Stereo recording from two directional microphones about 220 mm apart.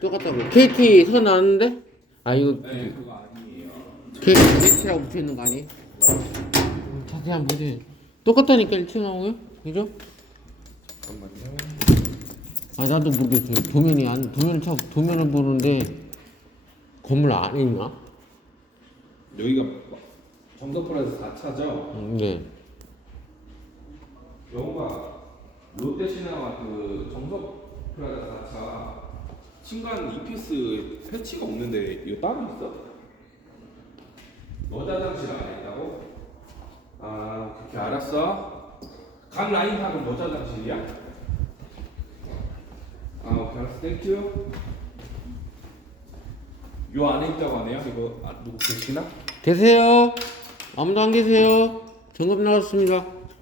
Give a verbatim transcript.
똑같다고. 케이티 서 나왔는데? 아 이거 네 그거 아니에요. 케이티라고 붙여있는 거 아니에요? 자세히 한번 보세요. 똑같다니까 일 층 나오고요? 그죠? 잠깐만요. 아 나도 모르겠어요. 도면이 안 도면을 쳐 도면을 보는데 건물 안에 있나? 여기가 정덕포에서 사 차죠? 음, 네. 여기가 롯데시네마 그 정덕포에서 사 차 층간 이피에스 패치가 없는데 이거 따로 있어? 여자 화장실 안에 있다고? 아 그렇게 알았어. 각 라인 다 그럼 여자 화장실이야? 아 오케이 알았어 땡큐. 요 안에 있다고 하네요. 이거 아, 누구 계시나? 계세요. 아무도 안 계세요. 점검 나왔습니다.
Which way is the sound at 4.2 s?
35° left (ahead or behind).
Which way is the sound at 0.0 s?
45° left (ahead or behind).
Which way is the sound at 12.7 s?
35° left (ahead or behind).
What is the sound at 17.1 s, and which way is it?
Speech, 30° left (ahead or behind).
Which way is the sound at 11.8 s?
35° left (ahead or behind).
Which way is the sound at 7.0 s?
20° left (ahead or behind).